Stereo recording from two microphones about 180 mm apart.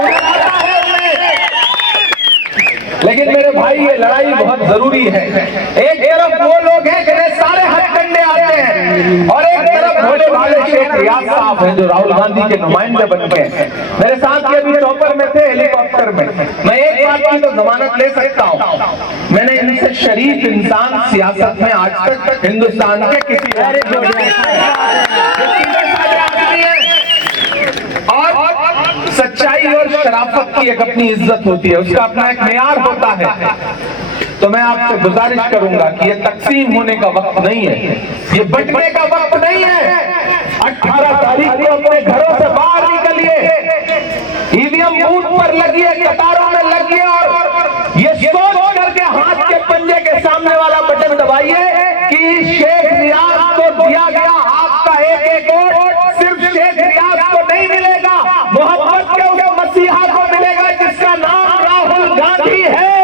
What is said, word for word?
लेकिन मेरे भाई ये लड़ाई बहुत जरूरी है। एक तरफ वो लोग हैं जिन्हें सारे हथकंडे आते हैं और एक तरफ भोले भाले शेख रियाज साहब हैं जो राहुल गांधी के नुमाइंदे बन गए हैं। मेरे साथ ये अभी चौपर में थे हेलीकॉप्टर में। मैं एक बात की तो जमानत ले सकता हूँ, मैंने इनसे शरीफ इंसान सियासत में आज तक हिंदुस्तान के किसी और सच्चाई और शराफत की एक अपनी इज्जत होती है, उसका अपना एक मेयार होता है। तो मैं आपसे गुजारिश करूंगा कि ये तकसीम होने का वक्त नहीं है, ये बंटने का वक्त नहीं है। अठारह तारीख को अपने घरों से बाहर निकलिए, ईवीएम बूथ पर लगिए, कतारों में लगिए और ये सोच करके हाथ के पंजे के सामने वाला बटन दबाइए कि शेख रियाज को दिया गया आपका एक एक वोट सिर्फ शेख रियाज को नहीं मिलेगा, मोहब्बत के मसीहा को मिलेगा जिसका नाम राहुल गांधी है।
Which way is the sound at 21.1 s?
35° right (ahead or behind).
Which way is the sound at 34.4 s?
30° right (ahead or behind).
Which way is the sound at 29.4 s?
30° right (ahead or behind).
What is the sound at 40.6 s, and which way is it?
A man's voice, 35° right (ahead or behind).